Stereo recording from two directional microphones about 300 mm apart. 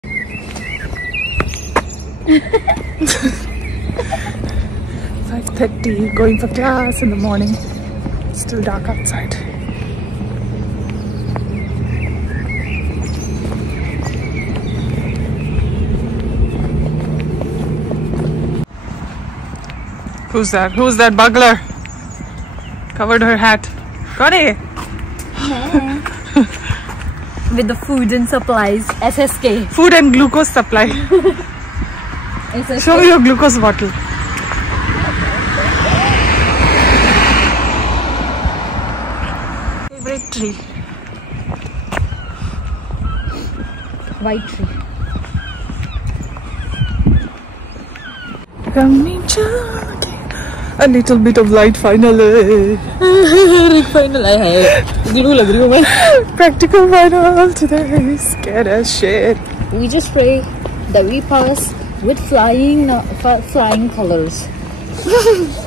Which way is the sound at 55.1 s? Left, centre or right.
Left.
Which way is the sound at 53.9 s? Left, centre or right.
Centre.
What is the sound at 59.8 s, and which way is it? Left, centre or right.
Speech, left.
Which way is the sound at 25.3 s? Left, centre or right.
Centre.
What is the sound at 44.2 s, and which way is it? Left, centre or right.
Speech, left.